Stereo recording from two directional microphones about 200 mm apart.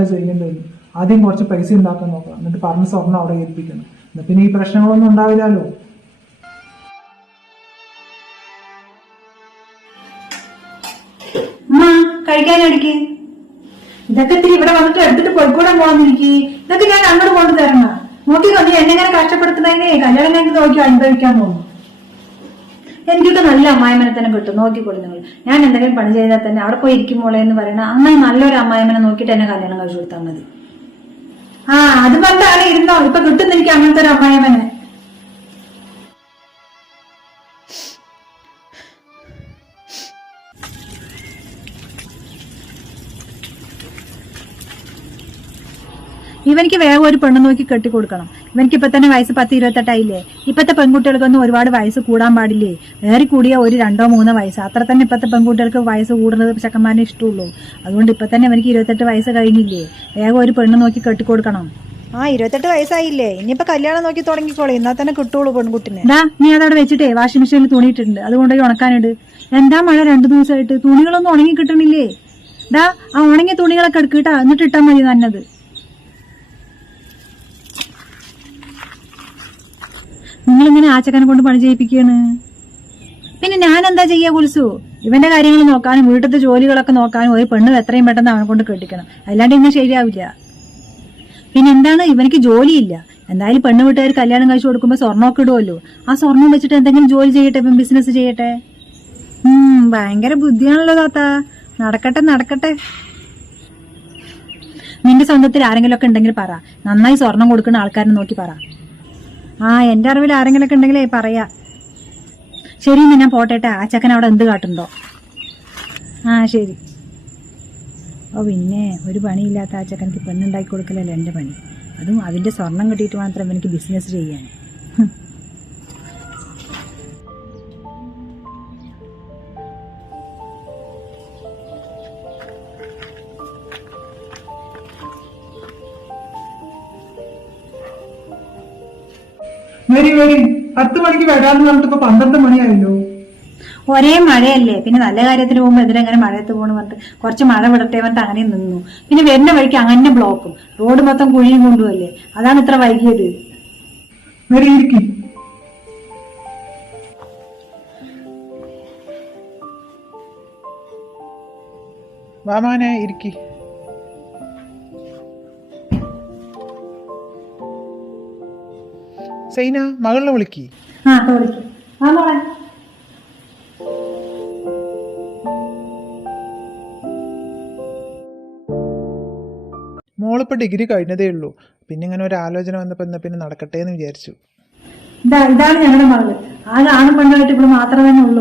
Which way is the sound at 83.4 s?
Centre (ahead or behind).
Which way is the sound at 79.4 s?
20° left (ahead or behind).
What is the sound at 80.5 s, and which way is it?
A woman's voice, 5° left (ahead or behind).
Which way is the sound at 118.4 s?
Centre (ahead or behind).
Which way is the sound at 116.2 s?
Centre (ahead or behind).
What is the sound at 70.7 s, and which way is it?
A woman's voice, centre (ahead or behind).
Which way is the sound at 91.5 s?
Centre (ahead or behind).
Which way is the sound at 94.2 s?
Centre (ahead or behind).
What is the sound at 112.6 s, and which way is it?
Speech, centre (ahead or behind).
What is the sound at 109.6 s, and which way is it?
Speech, centre (ahead or behind).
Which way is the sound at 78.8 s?
5° left (ahead or behind).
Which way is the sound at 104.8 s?
Centre (ahead or behind).